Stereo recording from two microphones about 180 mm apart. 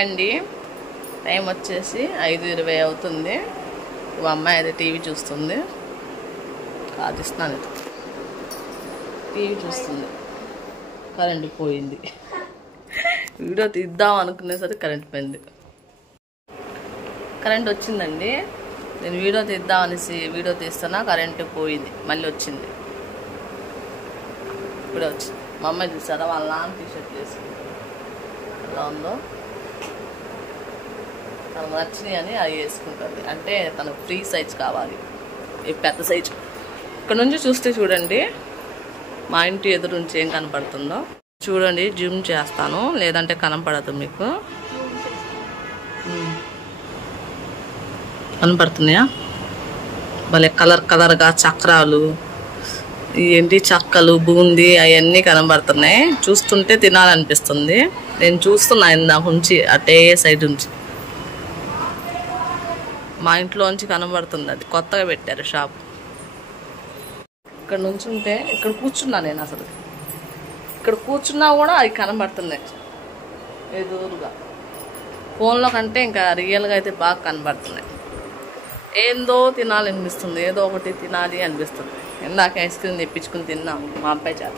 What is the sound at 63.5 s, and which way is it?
Speech, 30° right (ahead or behind).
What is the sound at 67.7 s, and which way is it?
Speech, centre (ahead or behind).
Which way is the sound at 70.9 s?
10° right (ahead or behind).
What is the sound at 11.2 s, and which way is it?
Speech, 25° left (ahead or behind).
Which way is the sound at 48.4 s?
5° left (ahead or behind).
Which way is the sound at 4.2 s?
25° left (ahead or behind).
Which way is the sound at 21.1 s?
5° left (ahead or behind).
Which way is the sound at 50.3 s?
5° left (ahead or behind).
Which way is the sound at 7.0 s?
25° left (ahead or behind).